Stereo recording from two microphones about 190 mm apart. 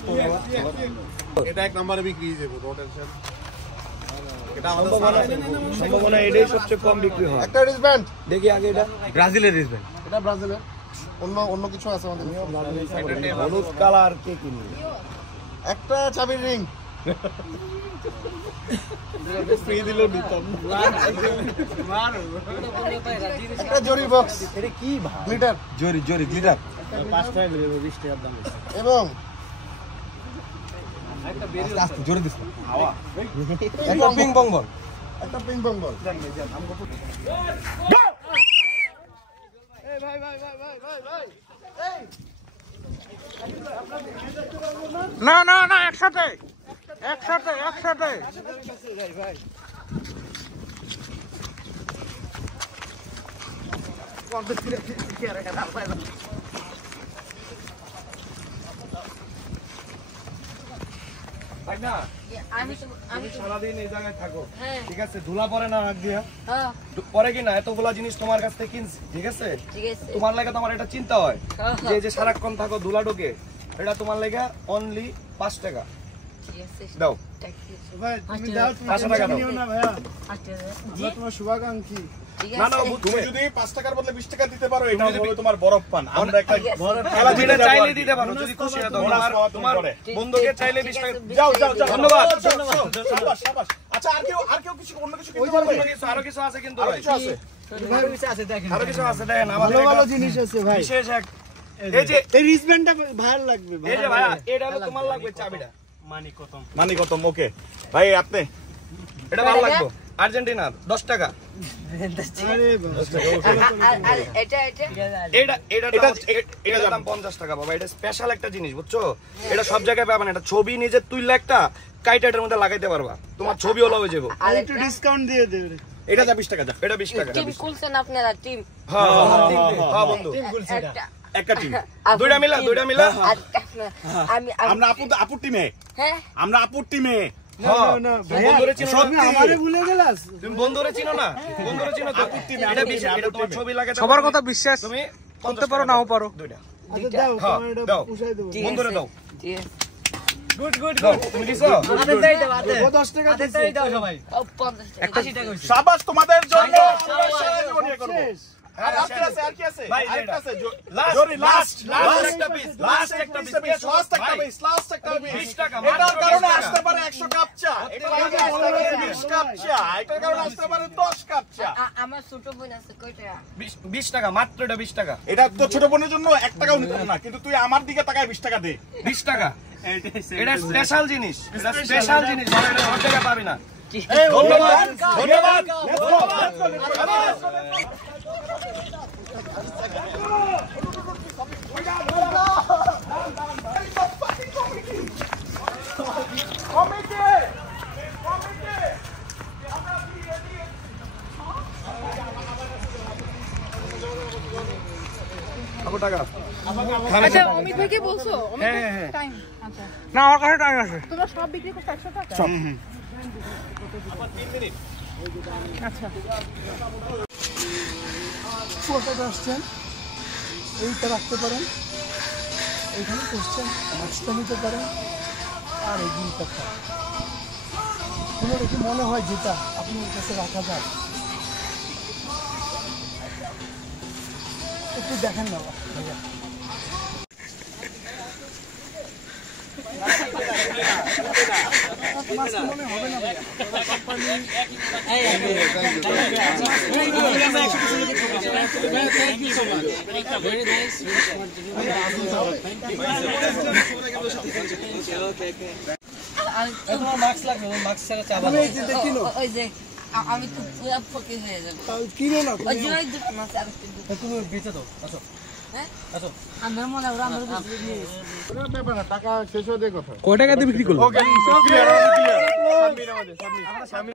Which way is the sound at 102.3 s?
40° right (ahead or behind).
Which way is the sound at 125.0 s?
40° right (ahead or behind).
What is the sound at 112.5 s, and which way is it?
Speech, 45° right (ahead or behind).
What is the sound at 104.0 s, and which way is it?
A man's voice, 5° left (ahead or behind).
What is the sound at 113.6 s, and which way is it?
Speech, 45° left (ahead or behind).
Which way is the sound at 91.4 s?
5° right (ahead or behind).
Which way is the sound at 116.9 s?
Centre (ahead or behind).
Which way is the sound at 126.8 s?
Centre (ahead or behind).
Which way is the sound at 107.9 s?
5° right (ahead or behind).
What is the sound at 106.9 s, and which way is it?
A man's voice, 35° right (ahead or behind).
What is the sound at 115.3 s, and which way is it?
Speech, 10° left (ahead or behind).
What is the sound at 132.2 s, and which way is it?
Speech, centre (ahead or behind).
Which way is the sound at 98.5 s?
5° right (ahead or behind).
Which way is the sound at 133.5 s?
10° left (ahead or behind).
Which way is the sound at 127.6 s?
15° left (ahead or behind).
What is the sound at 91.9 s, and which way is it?
A man's voice, 5° left (ahead or behind).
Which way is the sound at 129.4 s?
70° right (ahead or behind).